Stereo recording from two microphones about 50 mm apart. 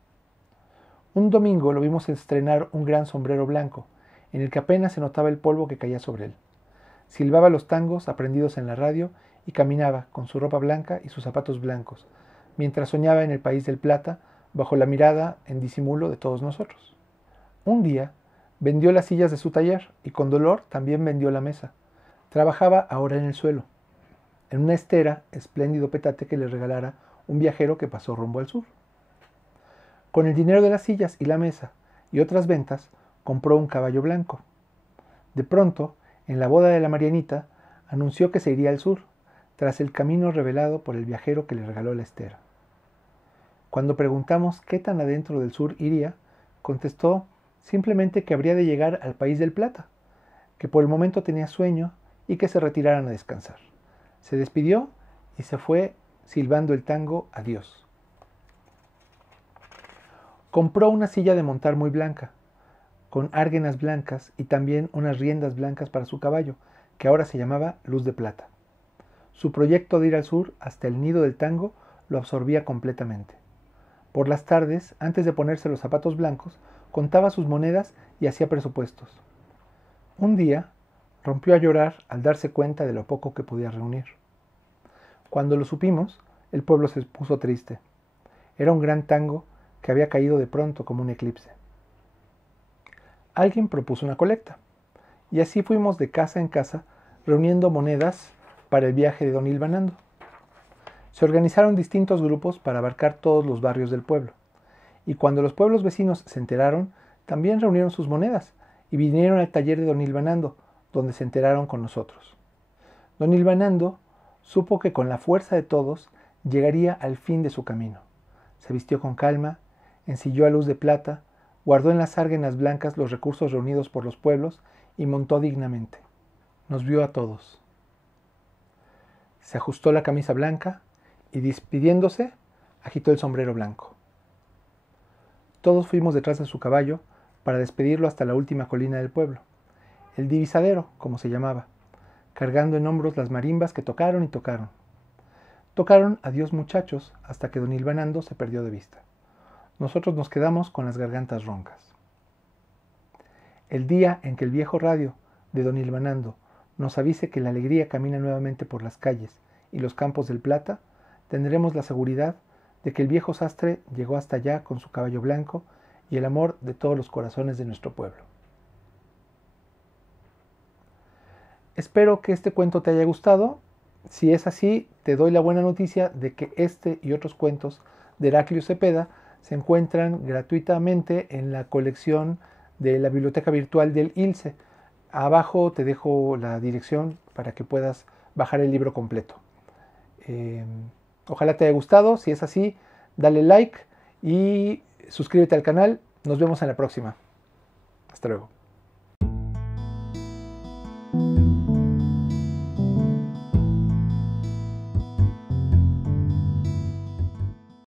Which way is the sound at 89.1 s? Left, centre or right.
Centre.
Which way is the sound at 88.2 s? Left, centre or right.
Centre.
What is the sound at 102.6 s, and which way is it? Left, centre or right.
Speech, centre.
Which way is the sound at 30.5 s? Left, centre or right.
Centre.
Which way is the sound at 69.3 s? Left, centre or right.
Centre.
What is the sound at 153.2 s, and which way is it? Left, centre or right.
Speech, centre.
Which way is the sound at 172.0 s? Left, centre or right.
Centre.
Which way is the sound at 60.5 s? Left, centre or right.
Centre.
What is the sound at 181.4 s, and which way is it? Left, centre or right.
Speech, centre.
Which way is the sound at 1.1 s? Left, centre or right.
Centre.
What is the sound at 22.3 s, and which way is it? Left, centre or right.
Speech, centre.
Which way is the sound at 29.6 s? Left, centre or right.
Centre.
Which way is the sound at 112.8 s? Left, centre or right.
Centre.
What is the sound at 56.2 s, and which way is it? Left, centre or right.
Speech, centre.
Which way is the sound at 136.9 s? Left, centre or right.
Centre.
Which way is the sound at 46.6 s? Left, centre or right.
Centre.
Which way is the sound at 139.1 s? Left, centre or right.
Centre.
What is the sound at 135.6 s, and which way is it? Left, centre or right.
Speech, centre.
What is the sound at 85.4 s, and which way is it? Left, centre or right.
Speech, centre.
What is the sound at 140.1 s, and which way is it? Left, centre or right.
Speech, centre.